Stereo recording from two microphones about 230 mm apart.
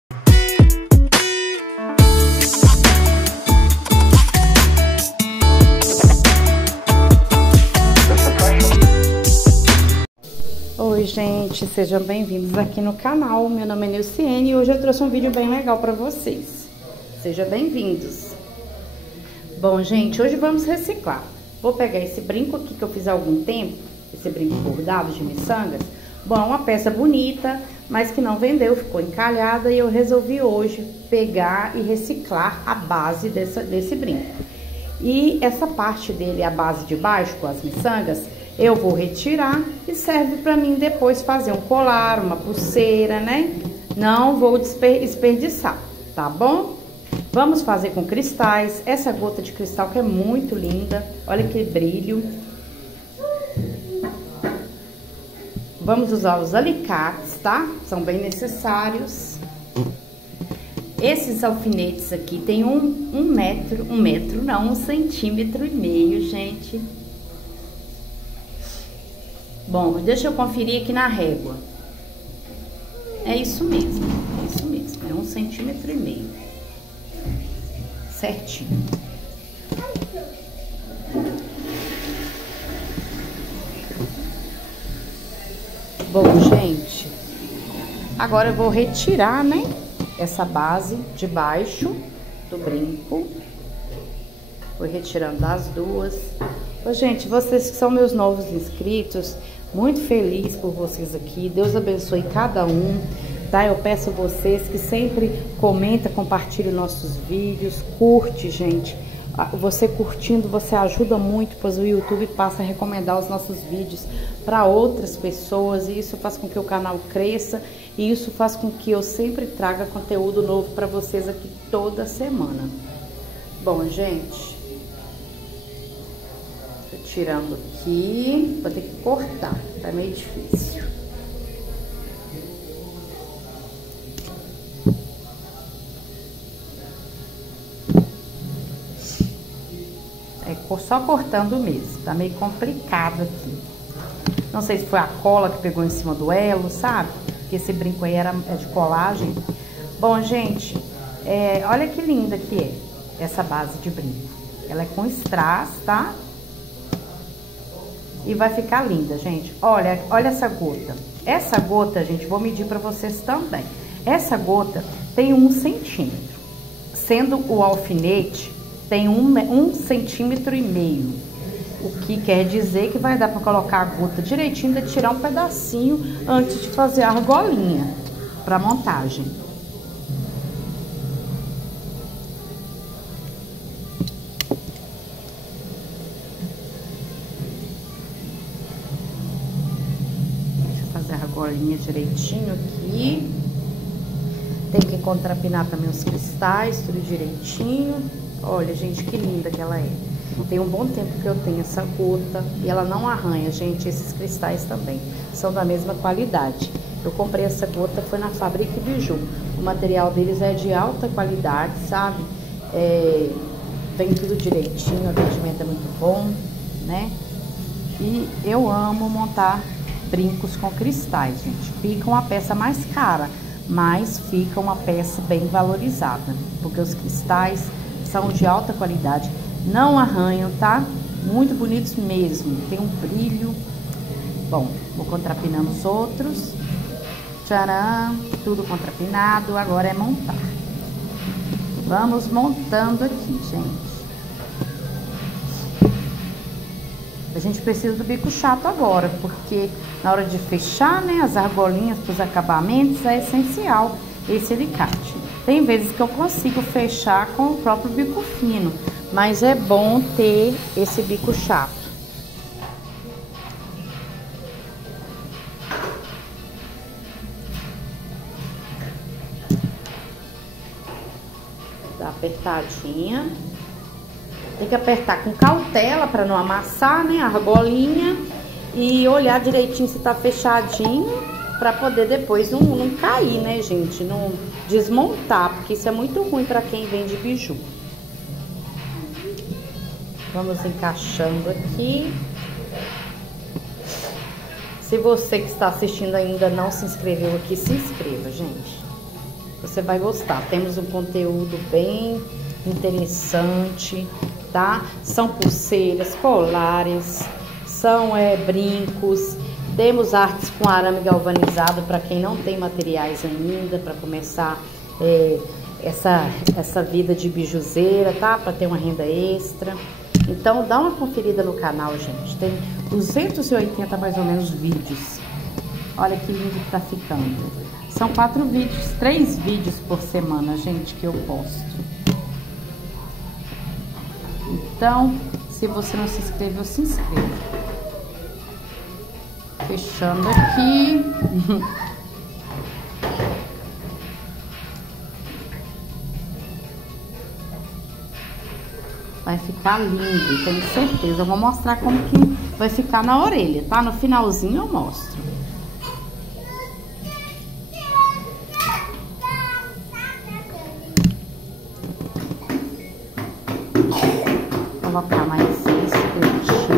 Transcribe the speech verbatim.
Oi gente, sejam bem-vindos aqui no canal. Meu nome é Nilciene e hoje eu trouxe um vídeo bem legal pra vocês. Sejam bem-vindos. Bom gente, hoje vamos reciclar. Vou pegar esse brinco aqui que eu fiz há algum tempo, esse brinco bordado de miçangas. Bom, é uma peça bonita, mas que não vendeu, ficou encalhada, e eu resolvi hoje pegar e reciclar a base dessa, desse brinco. E essa parte dele, a base de baixo, com as miçangas, eu vou retirar e serve para mim depois fazer um colar, uma pulseira, né? Não vou desperdiçar, tá bom? Vamos fazer com cristais, essa gota de cristal que é muito linda, olha que brilho. Vamos usar os alicates, tá? São bem necessários. Esses alfinetes aqui tem um, um metro, um metro não, um centímetro e meio, gente. Bom, deixa eu conferir aqui na régua. É isso mesmo, é isso mesmo, é um centímetro e meio. Certinho. Bom, gente, agora eu vou retirar, né, essa base de baixo do brinco. Vou retirando as duas. Ô, gente, vocês que são meus novos inscritos, muito feliz por vocês aqui. Deus abençoe cada um, tá? Eu peço a vocês que sempre comenta, compartilhe nossos vídeos, curte, gente. Você curtindo, você ajuda muito, pois o YouTube passa a recomendar os nossos vídeos para outras pessoas, e isso faz com que o canal cresça, e isso faz com que eu sempre traga conteúdo novo para vocês aqui toda semana. Bom, gente, tô tirando aqui, vou ter que cortar, tá meio difícil. É só cortando mesmo, tá meio complicado aqui. Não sei se foi a cola que pegou em cima do elo, sabe? Porque esse brinco aí era, é de colagem. Bom, gente, é, olha que linda que é essa base de brinco. Ela é com strass, tá? E vai ficar linda, gente. Olha, olha essa gota. Essa gota, gente, vou medir pra vocês também. Essa gota tem um centímetro. Sendo o alfinete, tem um, um centímetro e meio. O que quer dizer que vai dar pra colocar a gota direitinho, de tirar um pedacinho antes de fazer a argolinha pra montagem. Deixa eu fazer a argolinha direitinho aqui. Tem que contrapinar também os cristais, tudo direitinho. Olha, gente, que linda que ela é. Tem um bom tempo que eu tenho essa gota e ela não arranha, gente. Esses cristais também são da mesma qualidade. Eu comprei essa gota, foi na Fábrica Biju. O material deles é de alta qualidade, sabe? É, vem tudo direitinho, o atendimento é muito bom, né? E eu amo montar brincos com cristais, gente. Fica uma peça mais cara, mas fica uma peça bem valorizada, porque os cristais são de alta qualidade, não arranham, tá? Muito bonitos mesmo, tem um brilho. Bom, vou contrapinando os outros. Tcharam, tudo contrapinado, agora é montar. Vamos montando aqui, gente. A gente precisa do bico chato agora, porque na hora de fechar, né, as argolinhas para os acabamentos, é essencial esse alicate. Tem vezes que eu consigo fechar com o próprio bico fino, mas é bom ter esse bico chato. Dá apertadinha. Tem que apertar com cautela para não amassar, né, a argolinha. E olhar direitinho se tá fechadinho, para poder depois não, não cair, né, gente? Não desmontar, porque isso é muito ruim para quem vende biju. Vamos encaixando aqui. Se você que está assistindo ainda não se inscreveu aqui, se inscreva, gente. Você vai gostar. Temos um conteúdo bem interessante, tá? São pulseiras, colares, são é, brincos. Temos artes com arame galvanizado para quem não tem materiais ainda, para começar é, essa, essa vida de bijuzeira, tá? Para ter uma renda extra. Então dá uma conferida no canal, gente. Tem duzentos e oitenta mais ou menos vídeos. Olha que lindo que tá ficando. São quatro vídeos, três vídeos por semana, gente, que eu posto. Então, se você não se inscreveu, se inscreva. Fechando aqui. Vai ficar lindo, tenho certeza. Eu vou mostrar como que vai ficar na orelha, tá? No finalzinho eu mostro. Vou colocar mais esse.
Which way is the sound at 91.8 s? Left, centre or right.
Centre.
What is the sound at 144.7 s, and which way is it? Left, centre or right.
Speech, centre.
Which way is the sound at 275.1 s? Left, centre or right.
Centre.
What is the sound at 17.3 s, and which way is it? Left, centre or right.
Speech, centre.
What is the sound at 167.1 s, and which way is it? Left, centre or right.
A woman's voice, centre.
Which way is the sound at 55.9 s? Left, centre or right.
Centre.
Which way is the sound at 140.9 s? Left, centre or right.
Centre.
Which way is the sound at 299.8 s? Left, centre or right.
Centre.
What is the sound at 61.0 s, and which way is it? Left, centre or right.
A woman's voice, centre.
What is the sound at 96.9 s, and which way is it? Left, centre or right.
A woman's voice, centre.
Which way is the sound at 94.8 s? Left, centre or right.
Centre.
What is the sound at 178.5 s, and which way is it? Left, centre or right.
A woman's voice, centre.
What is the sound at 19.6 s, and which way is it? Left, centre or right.
A woman's voice, centre.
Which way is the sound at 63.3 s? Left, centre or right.
Centre.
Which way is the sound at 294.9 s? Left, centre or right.
Centre.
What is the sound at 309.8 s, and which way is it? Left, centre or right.
Speech, centre.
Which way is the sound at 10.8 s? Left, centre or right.
Centre.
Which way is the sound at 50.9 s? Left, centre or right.
Centre.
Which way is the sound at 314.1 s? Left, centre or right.
Centre.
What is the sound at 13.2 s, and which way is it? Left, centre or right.
A woman's voice, centre.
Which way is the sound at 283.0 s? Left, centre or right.
Centre.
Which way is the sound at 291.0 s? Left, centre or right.
Centre.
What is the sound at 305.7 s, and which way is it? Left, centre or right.
Speech, centre.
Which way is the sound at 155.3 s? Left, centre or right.
Centre.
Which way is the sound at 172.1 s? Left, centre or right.
Centre.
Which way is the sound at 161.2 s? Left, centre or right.
Centre.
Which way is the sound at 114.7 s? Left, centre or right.
Centre.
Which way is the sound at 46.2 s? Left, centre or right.
Centre.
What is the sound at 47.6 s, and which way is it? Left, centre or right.
A woman's voice, centre.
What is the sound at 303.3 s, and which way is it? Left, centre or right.
Speech, centre.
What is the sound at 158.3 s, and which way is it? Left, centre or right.
Speech, centre.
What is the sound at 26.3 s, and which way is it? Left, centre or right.
A woman's voice, centre.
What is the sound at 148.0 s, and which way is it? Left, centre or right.
Speech, centre.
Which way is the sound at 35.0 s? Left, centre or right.
Centre.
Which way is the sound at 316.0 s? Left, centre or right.
Centre.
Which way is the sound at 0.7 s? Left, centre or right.
Centre.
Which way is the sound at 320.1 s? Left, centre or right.
Centre.